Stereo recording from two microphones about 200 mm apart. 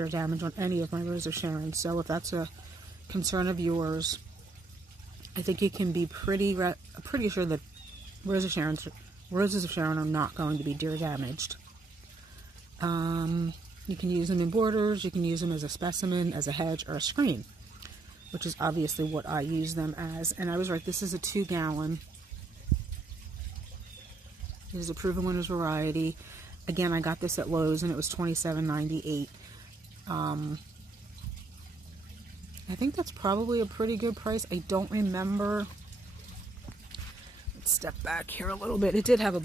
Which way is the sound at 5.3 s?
15° right (ahead or behind).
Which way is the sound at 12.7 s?
20° right (ahead or behind).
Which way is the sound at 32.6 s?
20° right (ahead or behind).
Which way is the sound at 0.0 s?
15° right (ahead or behind).